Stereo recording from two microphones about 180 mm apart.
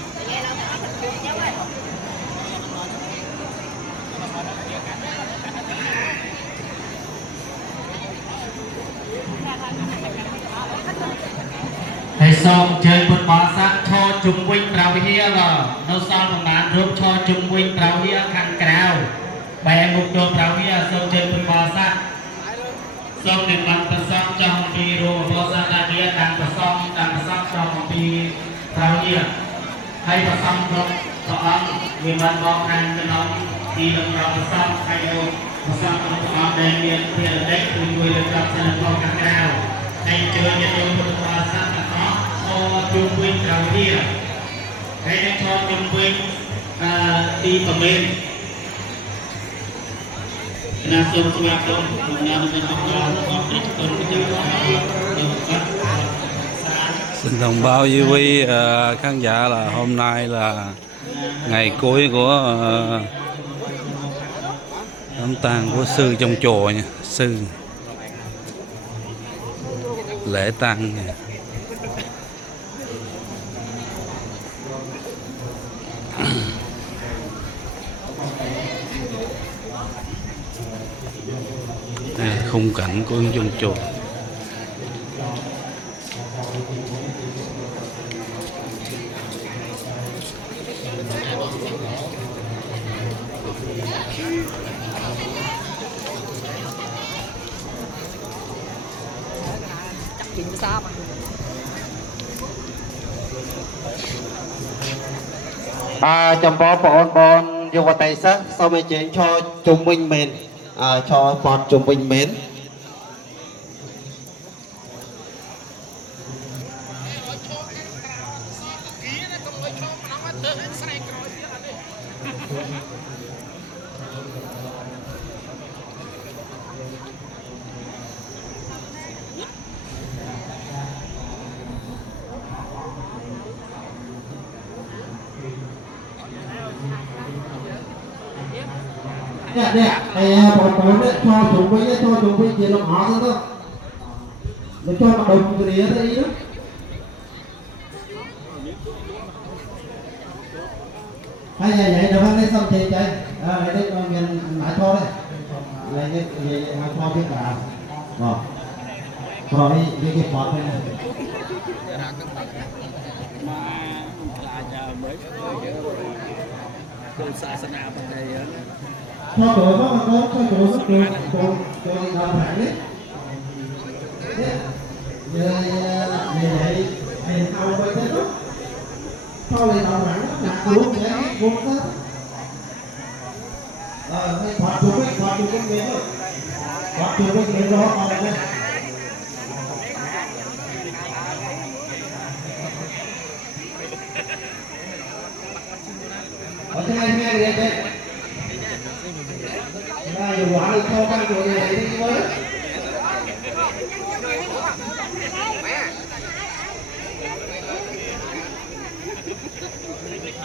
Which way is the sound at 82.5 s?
5° right (ahead or behind).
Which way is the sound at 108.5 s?
30° left (ahead or behind).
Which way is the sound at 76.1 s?
20° left (ahead or behind).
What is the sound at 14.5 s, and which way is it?
A man's voice, 65° left (ahead or behind).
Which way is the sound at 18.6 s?
65° left (ahead or behind).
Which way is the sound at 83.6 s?
5° left (ahead or behind).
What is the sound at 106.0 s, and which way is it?
Speech, 50° left (ahead or behind).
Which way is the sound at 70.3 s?
10° left (ahead or behind).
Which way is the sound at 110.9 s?
30° left (ahead or behind).